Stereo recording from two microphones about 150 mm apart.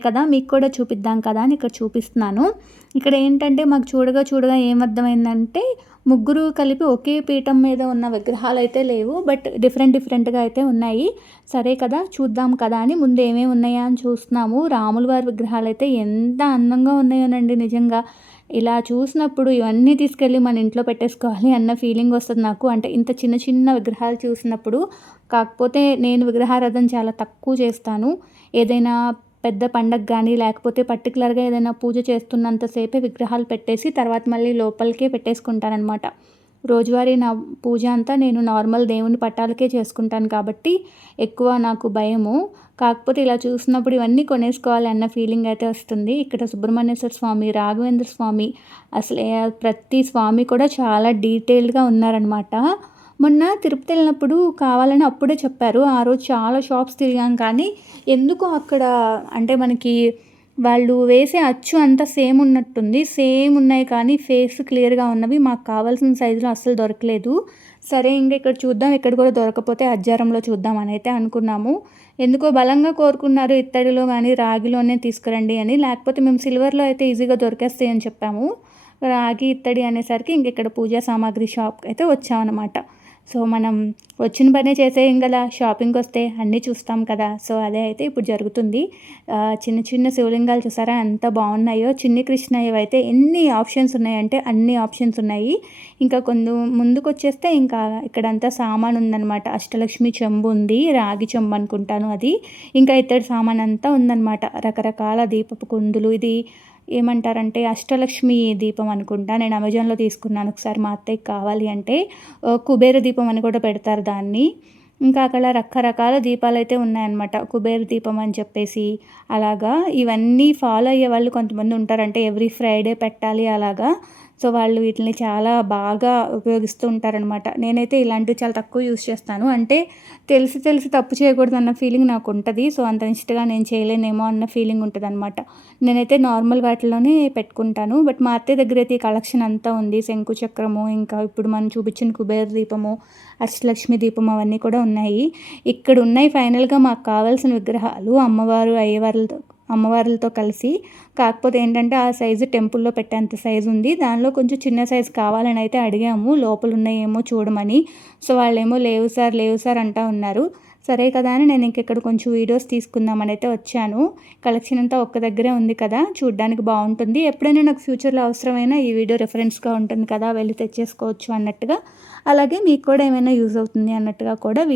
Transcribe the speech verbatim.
కదా, మీకు కూడా చూపిద్దాం కదా అని ఇక్కడ చూపిస్తున్నాను. ఇక్కడ ఏంటంటే మాకు చూడగా చూడగా ఏమర్థమైందంటే ముగ్గురు కలిపి ఒకే పీఠం మీద ఉన్న విగ్రహాలు అయితే లేవు, బట్ డిఫరెంట్ డిఫరెంట్గా అయితే ఉన్నాయి. సరే కదా చూద్దాం కదా అని ముందు ఏమేమి ఉన్నాయా అని చూస్తున్నాము. రాముల వారి విగ్రహాలు అయితే ఎంత అందంగా ఉన్నాయోనండి, నిజంగా ఇలా చూసినప్పుడు ఇవన్నీ తీసుకెళ్ళి మన ఇంట్లో పెట్టేసుకోవాలి అన్న ఫీలింగ్ వస్తుంది నాకు. అంటే ఇంత చిన్న చిన్న విగ్రహాలు చూసినప్పుడు. కాకపోతే నేను విగ్రహారాధన చాలా తక్కువ చేస్తాను. ఏదైనా పెద్ద పండగ కానీ లేకపోతే పర్టికులర్గా ఏదైనా పూజ చేస్తున్నంతసేపే విగ్రహాలు పెట్టేసి తర్వాత మళ్ళీ లోపలికే పెట్టేసుకుంటానమాట. రోజువారీ నా పూజ అంతా నేను నార్మల్ దేవుని పట్టాలకే చేసుకుంటాను కాబట్టి ఎక్కువ నాకు భయము. కాకపోతే ఇలా చూసినప్పుడు ఇవన్నీ కొనేసుకోవాలి అన్న ఫీలింగ్ అయితే వస్తుంది. ఇక్కడ సుబ్రహ్మణ్యేశ్వర స్వామి, రాఘవేంద్ర స్వామి, అసలు ప్రతి స్వామి కూడా చాలా డీటెయిల్డ్గా ఉన్నారనమాట. మొన్న తిరుపతి వెళ్ళినప్పుడు కావాలని అప్పుడే చెప్పారు. ఆ రోజు చాలా షాప్స్ తిరిగాం కానీ ఎందుకో అక్కడ అంటే మనకి వాళ్ళు వేసే అచ్చు అంతా సేమ్ ఉన్నట్టుంది. సేమ్ ఉన్నాయి కానీ ఫేస్ క్లియర్గా ఉన్నవి మాకు కావాల్సిన సైజులో అస్సలు దొరకలేదు. సరే ఇంకా ఇక్కడ చూద్దాం, ఇక్కడ కూడా దొరకపోతే అజ్జారంలో చూద్దాం అని అయితే అనుకున్నాము. ఎందుకో బలంగా కోరుకున్నారు ఇత్తడిలో కానీ రాగిలోనే తీసుకురండి అని, లేకపోతే మేము సిల్వర్లో అయితే ఈజీగా దొరికేస్తాయి అని చెప్పాము. రాగి ఇత్తడి అనేసరికి ఇంక ఇక్కడ పూజా సామాగ్రి షాప్కి అయితే వచ్చామన్నమాట. సో మనం వచ్చిన పనే చేసేయం కదా, షాపింగ్కి వస్తే అన్నీ చూస్తాం కదా. సో అదే అయితే ఇప్పుడు జరుగుతుంది. చిన్న చిన్న శివలింగాలు చూసారా ఎంత బాగున్నాయో. చిన్ని కృష్ణయ్య అయితే ఎన్ని ఆప్షన్స్ ఉన్నాయంటే అన్ని ఆప్షన్స్ ఉన్నాయి. ఇంకా కొంచెం ముందుకు వచ్చేస్తే ఇంకా ఇక్కడంతా సామాన్ ఉందన్నమాట. అష్టలక్ష్మి చెంబు ఉంది, రాగి చెంబు అనుకుంటాను అది. ఇంకా ఇత్తడి సామాన్ అంతా ఉందన్నమాట. రకరకాల దీపపు కుందులు, ఇది ఏమంటారంటే అష్టలక్ష్మి దీపం అనుకుంటా. నేను అమెజాన్లో తీసుకున్నాను ఒకసారి, మా అత్తయ్యకి కావాలి అంటే. కుబేర దీపం అని కూడా పెడతారు దాన్ని. ఇంకా అక్కడ రకరకాల దీపాలు అయితే ఉన్నాయన్నమాట. కుబేర దీపం అని చెప్పేసి అలాగా. ఇవన్నీ ఫాలో అయ్యే వాళ్ళు కొంతమంది ఉంటారంటే ఎవ్రీ ఫ్రైడే పెట్టాలి అలాగా. సో వాళ్ళు వీటిని చాలా బాగా ఉపయోగిస్తూ ఉంటారనమాట. నేనైతే ఇలాంటివి చాలా తక్కువ యూజ్ చేస్తాను. అంటే తెలిసి తెలిసి తప్పు చేయకూడదు అన్న ఫీలింగ్ నాకు ఉంటుంది. సో అంత నిష్టగా నేను చేయలేనేమో అన్న ఫీలింగ్ ఉంటుంది అనమాట. నేనైతే నార్మల్ వాటిలోనే పెట్టుకుంటాను. బట్ మా అత్తయ్య దగ్గర అయితే ఈ కలెక్షన్ అంతా ఉంది. శంకు చక్రము, ఇంకా ఇప్పుడు మనం చూపించిన కుబేర దీపము, అష్టలక్ష్మి దీపం అవన్నీ కూడా ఉన్నాయి. ఇక్కడ ఉన్నాయి ఫైనల్గా మాకు కావాల్సిన విగ్రహాలు అమ్మవారు అయ్యవారులతో అమ్మవారులతో కలిసి. కాకపోతే ఏంటంటే ఆ సైజు టెంపుల్లో పెట్టేంత సైజు ఉంది. దానిలో కొంచెం చిన్న సైజు కావాలని అయితే అడిగాము, లోపల ఉన్నాయేమో చూడమని. సో వాళ్ళేమో లేవు సార్ లేవు సార్ అంటూ ఉన్నారు. సరే కదా అని నేను ఇంకెక్కడ కొంచెం వీడియోస్ తీసుకుందామని అయితే వచ్చాను. కలెక్షన్ అంతా ఒక్క దగ్గరే ఉంది కదా, చూడ్డానికి బాగుంటుంది. ఎప్పుడైనా నాకు ఫ్యూచర్లో అవసరమైనా ఈ వీడియో రెఫరెన్స్గా ఉంటుంది కదా, వెళ్ళి తెచ్చేసుకోవచ్చు అన్నట్టుగా. అలాగే మీకు కూడా ఏమైనా యూజ్ అవుతుంది అన్నట్టుగా కూడా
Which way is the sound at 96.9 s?
10° right (ahead or behind).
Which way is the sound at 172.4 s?
20° right (ahead or behind).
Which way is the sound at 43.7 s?
10° right (ahead or behind).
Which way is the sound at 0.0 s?
10° right (ahead or behind).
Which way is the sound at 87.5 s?
15° right (ahead or behind).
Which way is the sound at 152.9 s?
15° right (ahead or behind).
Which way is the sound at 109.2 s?
10° right (ahead or behind).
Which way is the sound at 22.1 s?
10° right (ahead or behind).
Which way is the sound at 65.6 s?
15° right (ahead or behind).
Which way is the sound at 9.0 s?
10° right (ahead or behind).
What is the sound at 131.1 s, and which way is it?
Speech, 20° right (ahead or behind).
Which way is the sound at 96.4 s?
Centre (ahead or behind).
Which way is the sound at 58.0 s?
30° right (ahead or behind).